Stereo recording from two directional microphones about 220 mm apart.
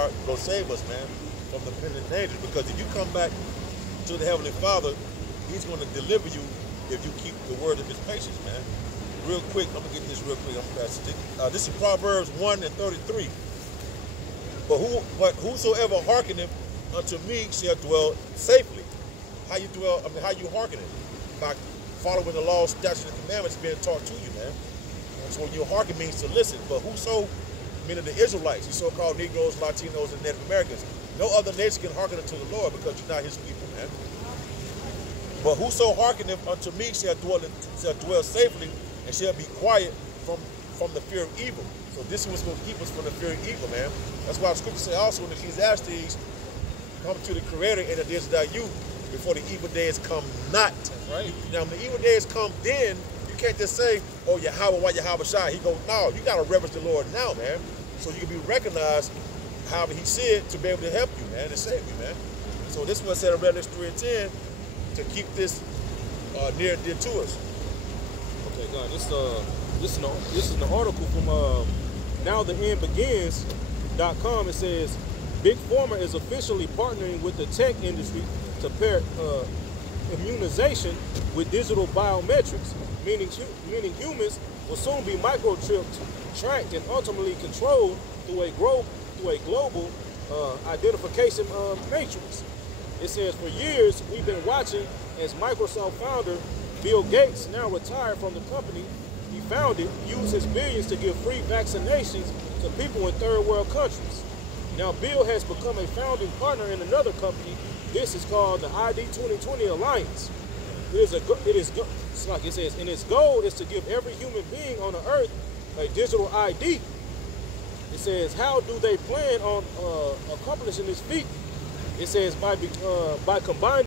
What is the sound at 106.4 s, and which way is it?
Speech, 25° left (ahead or behind).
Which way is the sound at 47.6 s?
10° left (ahead or behind).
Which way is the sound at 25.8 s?
10° left (ahead or behind).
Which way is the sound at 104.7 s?
20° left (ahead or behind).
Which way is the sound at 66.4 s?
10° left (ahead or behind).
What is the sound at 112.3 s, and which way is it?
Speech, 20° left (ahead or behind).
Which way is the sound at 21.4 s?
10° left (ahead or behind).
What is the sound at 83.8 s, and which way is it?
Speech, 20° left (ahead or behind).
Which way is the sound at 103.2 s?
20° left (ahead or behind).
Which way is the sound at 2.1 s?
10° left (ahead or behind).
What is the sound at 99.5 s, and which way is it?
Speech, 20° left (ahead or behind).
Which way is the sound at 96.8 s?
25° left (ahead or behind).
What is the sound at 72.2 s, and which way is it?
Speech, 20° left (ahead or behind).